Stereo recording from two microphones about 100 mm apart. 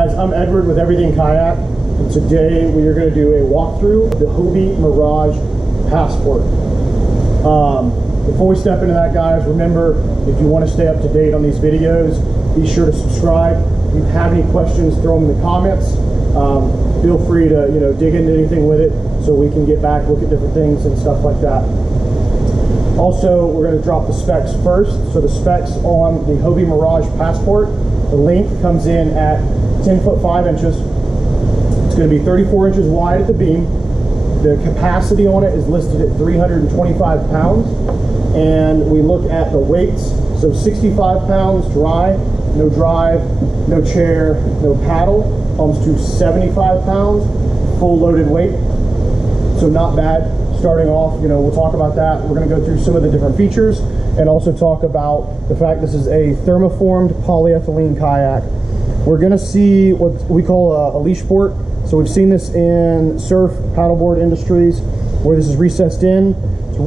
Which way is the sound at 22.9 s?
Centre (ahead or behind).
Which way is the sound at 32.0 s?
Centre (ahead or behind).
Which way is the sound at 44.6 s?
5° right (ahead or behind).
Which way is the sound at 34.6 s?
Centre (ahead or behind).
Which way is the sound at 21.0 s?
Centre (ahead or behind).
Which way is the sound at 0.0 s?
Centre (ahead or behind).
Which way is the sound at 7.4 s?
Centre (ahead or behind).